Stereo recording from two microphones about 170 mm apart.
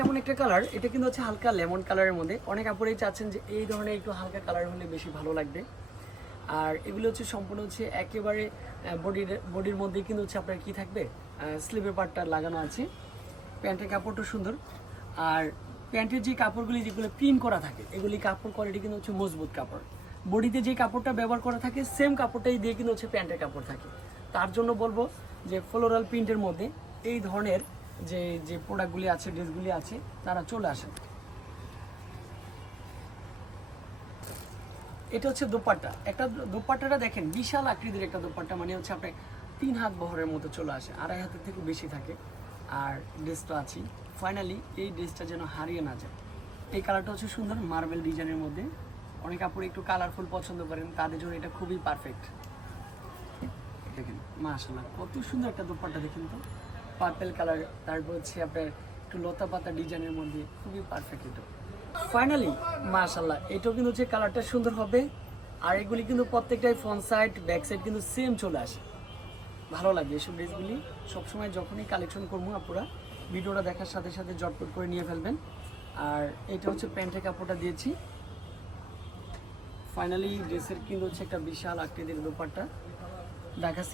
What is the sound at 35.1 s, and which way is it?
Speech, 5° right (ahead or behind).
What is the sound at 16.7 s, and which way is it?
Speech, centre (ahead or behind).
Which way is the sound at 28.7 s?
5° right (ahead or behind).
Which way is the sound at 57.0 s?
5° right (ahead or behind).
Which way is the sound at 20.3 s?
Centre (ahead or behind).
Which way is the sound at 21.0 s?
Centre (ahead or behind).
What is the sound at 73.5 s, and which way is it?
Speech, centre (ahead or behind).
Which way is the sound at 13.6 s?
Centre (ahead or behind).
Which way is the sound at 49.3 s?
Centre (ahead or behind).